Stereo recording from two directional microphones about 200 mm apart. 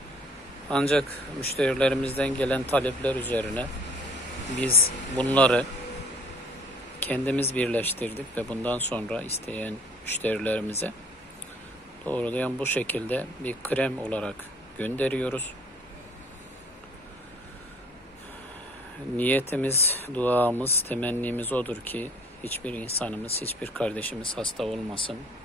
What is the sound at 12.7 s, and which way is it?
Speech, 10° left (ahead or behind).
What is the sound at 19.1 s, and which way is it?
Speech, 10° left (ahead or behind).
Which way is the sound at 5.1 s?
5° left (ahead or behind).